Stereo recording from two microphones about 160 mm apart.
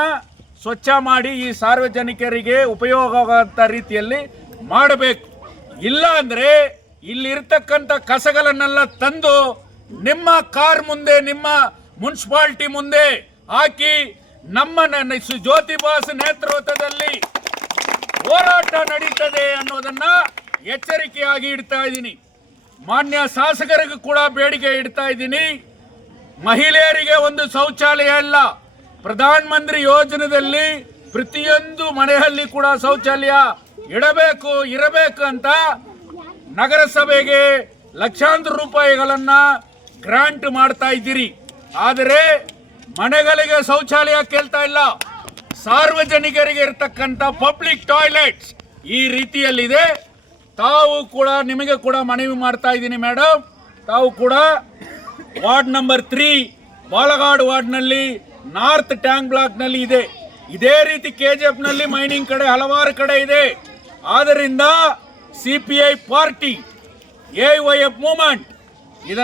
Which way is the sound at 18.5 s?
5° right (ahead or behind).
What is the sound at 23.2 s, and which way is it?
A man's voice, 10° right (ahead or behind).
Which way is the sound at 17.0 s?
50° left (ahead or behind).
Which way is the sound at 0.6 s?
5° right (ahead or behind).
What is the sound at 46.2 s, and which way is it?
A man's voice, centre (ahead or behind).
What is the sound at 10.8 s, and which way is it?
A man's voice, 5° left (ahead or behind).